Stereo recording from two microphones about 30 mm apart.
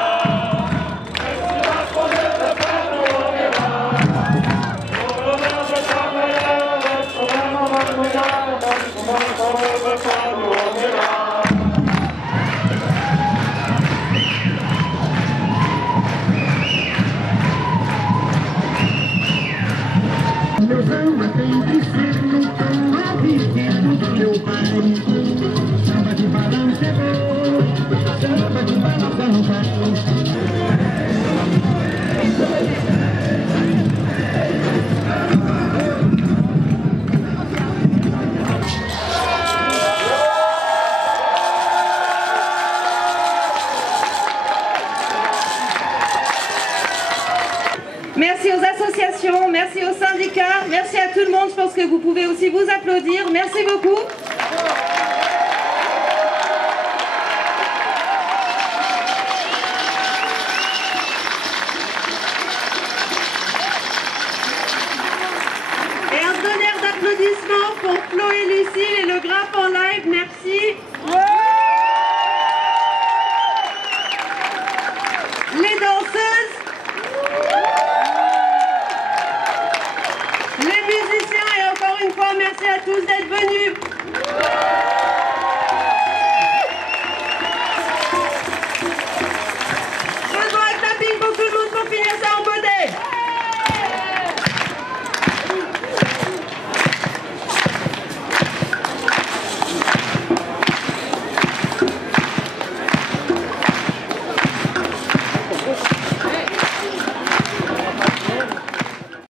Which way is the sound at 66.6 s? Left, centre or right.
Left.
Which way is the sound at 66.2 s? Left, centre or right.
Left.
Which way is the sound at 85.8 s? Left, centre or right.
Centre.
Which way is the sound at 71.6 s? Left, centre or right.
Centre.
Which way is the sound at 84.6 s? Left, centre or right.
Centre.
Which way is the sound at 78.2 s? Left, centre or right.
Centre.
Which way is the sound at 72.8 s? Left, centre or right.
Centre.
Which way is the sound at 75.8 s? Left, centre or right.
Centre.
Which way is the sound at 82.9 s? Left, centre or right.
Centre.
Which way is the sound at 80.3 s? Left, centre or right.
Centre.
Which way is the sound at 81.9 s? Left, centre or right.
Centre.